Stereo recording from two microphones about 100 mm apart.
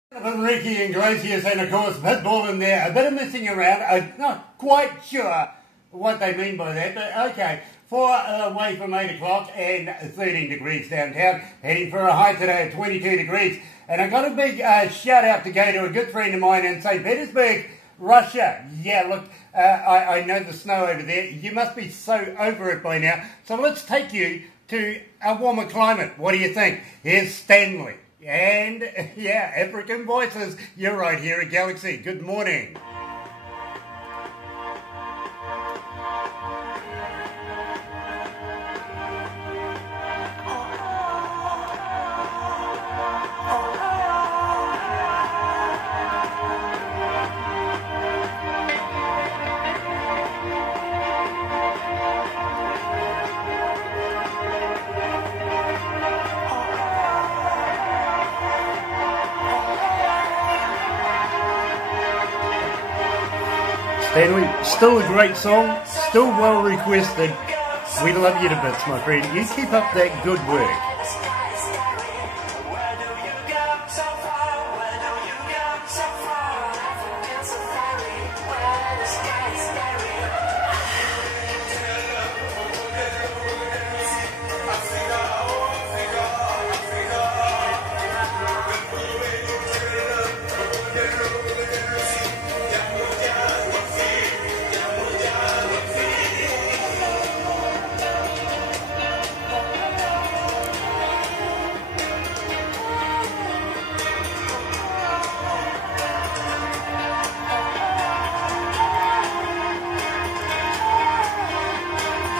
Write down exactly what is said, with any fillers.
Ricky Iglesias and of course Pitbull in there, a bit of messing around. I'm not quite sure what they mean by that, but okay. For away from eight o'clock and thirteen degrees downtown, heading for a high today of twenty-two degrees. And I got a big uh, shout out to go to a good friend of mine in Saint Petersburg, Russia. Yeah, look, uh, I, I know the snow over there. You must be so over it by now. So let's take you to a warmer climate. What do you think? Here's Stanley. And, yeah, African Voices, you're right here at Galaxy. Good morning. Stanley, still a great song, still well requested. We love you to bits, my friend. You keep up that good work.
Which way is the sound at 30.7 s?
5° left (ahead or behind).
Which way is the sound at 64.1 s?
15° left (ahead or behind).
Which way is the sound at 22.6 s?
5° left (ahead or behind).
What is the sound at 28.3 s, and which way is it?
Speech, 15° left (ahead or behind).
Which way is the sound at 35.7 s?
5° left (ahead or behind).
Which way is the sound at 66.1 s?
10° left (ahead or behind).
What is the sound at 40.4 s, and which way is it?
Music, 10° left (ahead or behind).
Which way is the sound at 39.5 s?
Centre (ahead or behind).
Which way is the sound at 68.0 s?
15° left (ahead or behind).